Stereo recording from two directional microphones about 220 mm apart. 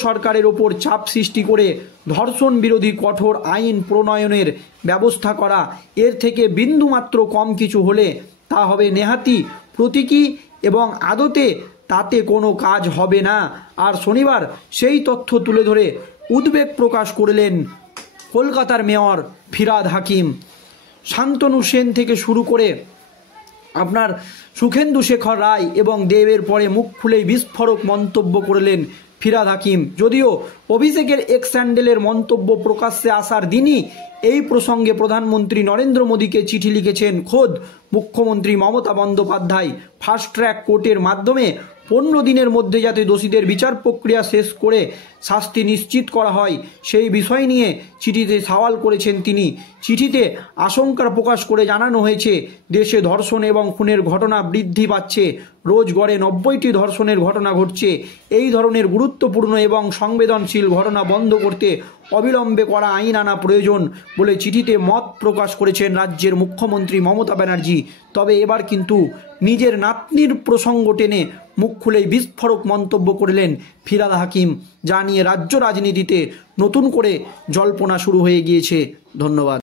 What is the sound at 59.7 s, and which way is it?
Speech, 45° left (ahead or behind).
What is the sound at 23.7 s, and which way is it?
A man's voice, 45° left (ahead or behind).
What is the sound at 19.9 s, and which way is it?
A man's voice, 45° left (ahead or behind).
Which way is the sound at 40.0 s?
45° left (ahead or behind).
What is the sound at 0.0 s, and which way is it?
Speech, 45° left (ahead or behind).